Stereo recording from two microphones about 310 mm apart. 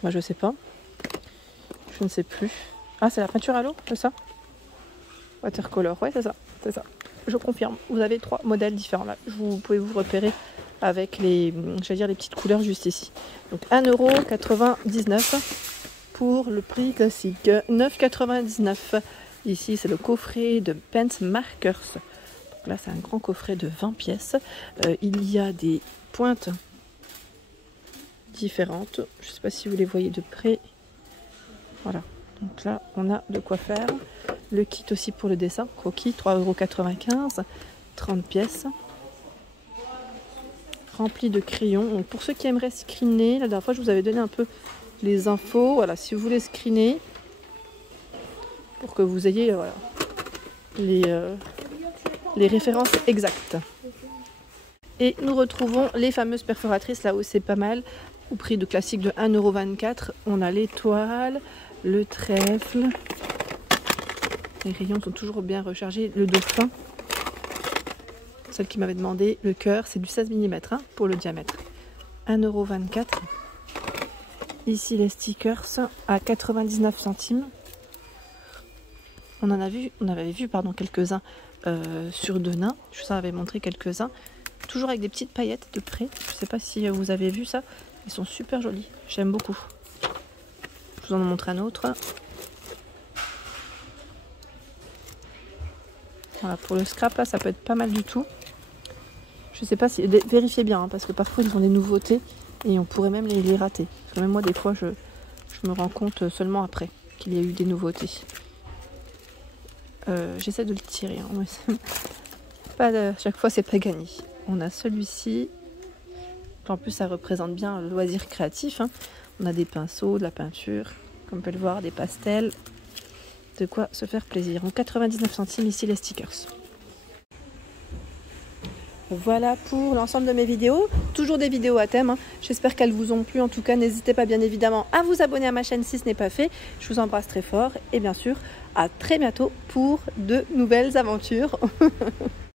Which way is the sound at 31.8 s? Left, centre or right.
Centre.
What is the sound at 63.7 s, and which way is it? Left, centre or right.
Speech, centre.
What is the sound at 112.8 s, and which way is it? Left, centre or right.
Speech, centre.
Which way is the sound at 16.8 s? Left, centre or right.
Centre.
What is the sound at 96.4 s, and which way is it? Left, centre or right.
Speech, centre.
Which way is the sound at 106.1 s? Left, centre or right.
Centre.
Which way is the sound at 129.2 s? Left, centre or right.
Centre.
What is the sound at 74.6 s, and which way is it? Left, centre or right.
Speech, centre.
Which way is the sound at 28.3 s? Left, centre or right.
Centre.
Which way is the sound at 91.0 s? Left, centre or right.
Centre.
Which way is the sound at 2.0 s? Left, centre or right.
Centre.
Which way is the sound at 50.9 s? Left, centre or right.
Centre.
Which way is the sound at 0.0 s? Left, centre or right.
Centre.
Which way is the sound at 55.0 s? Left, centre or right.
Centre.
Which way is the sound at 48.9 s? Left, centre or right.
Centre.